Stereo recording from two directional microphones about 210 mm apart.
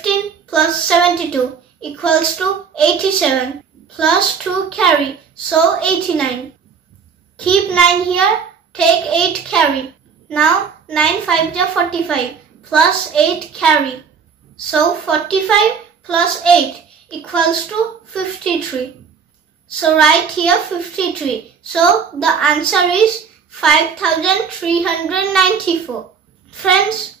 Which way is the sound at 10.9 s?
5° left (ahead or behind).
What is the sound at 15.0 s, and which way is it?
A child's voice, 5° left (ahead or behind).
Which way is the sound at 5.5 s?
5° left (ahead or behind).